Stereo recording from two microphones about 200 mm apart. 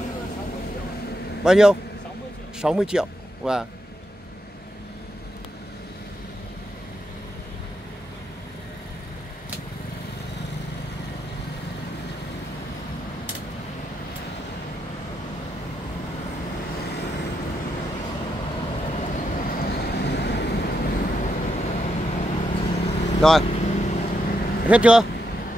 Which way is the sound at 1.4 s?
5° right (ahead or behind).